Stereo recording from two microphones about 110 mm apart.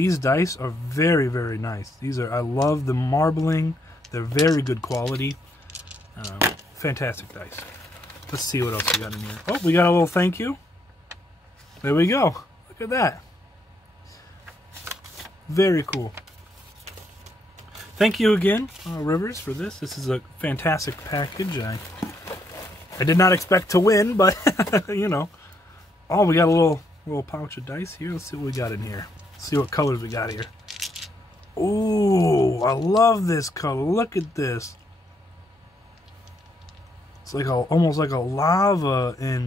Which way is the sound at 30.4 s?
Centre (ahead or behind).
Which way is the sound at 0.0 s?
25° left (ahead or behind).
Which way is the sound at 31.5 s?
30° left (ahead or behind).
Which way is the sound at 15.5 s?
30° left (ahead or behind).